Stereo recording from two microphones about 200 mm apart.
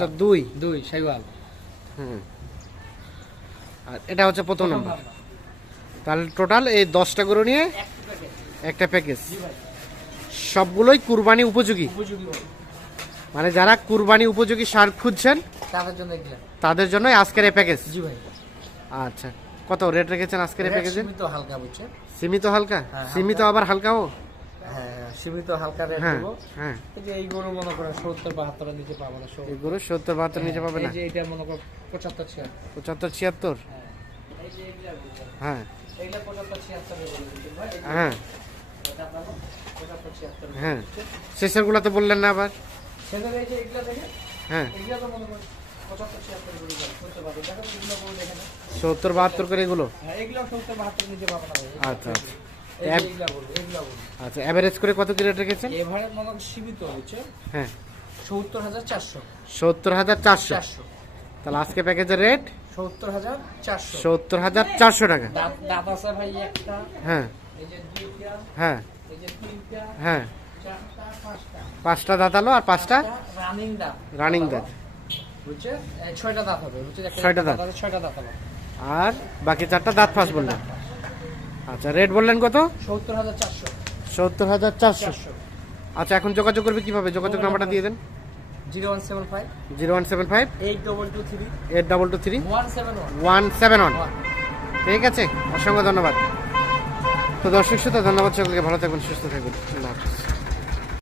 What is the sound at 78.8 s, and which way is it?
A man's voice, 10° left (ahead or behind).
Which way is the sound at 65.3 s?
30° right (ahead or behind).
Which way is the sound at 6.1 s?
5° left (ahead or behind).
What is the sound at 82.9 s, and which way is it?
Speech, 15° right (ahead or behind).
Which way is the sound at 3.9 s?
5° left (ahead or behind).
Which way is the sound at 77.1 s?
10° left (ahead or behind).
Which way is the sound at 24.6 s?
15° right (ahead or behind).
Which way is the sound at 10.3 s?
5° left (ahead or behind).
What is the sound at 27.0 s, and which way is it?
Speech, 10° right (ahead or behind).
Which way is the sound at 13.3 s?
10° left (ahead or behind).